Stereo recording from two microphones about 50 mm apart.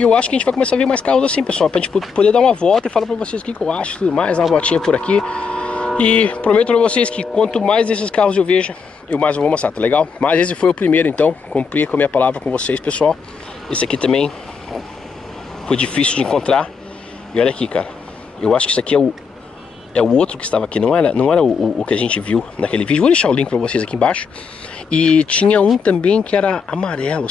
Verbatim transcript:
Eu acho que a gente vai começar a ver mais carros assim, pessoal, pra gente poder dar uma volta e falar pra vocês o que, que eu acho e tudo mais, dar uma voltinha por aqui. E prometo pra vocês que quanto mais desses carros eu vejo, eu mais vou mostrar, tá legal? Mas esse foi o primeiro, então, cumpri com a minha palavra com vocês, pessoal. Esse aqui também foi difícil de encontrar. E olha aqui, cara, eu acho que isso aqui é o, é o outro que estava aqui, não era, não era o, o, o que a gente viu naquele vídeo. Vou deixar o link pra vocês aqui embaixo. E tinha um também que era amarelo.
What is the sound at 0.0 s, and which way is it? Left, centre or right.
Speech, left.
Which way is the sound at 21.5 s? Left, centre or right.
Centre.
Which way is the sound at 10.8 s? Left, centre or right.
Left.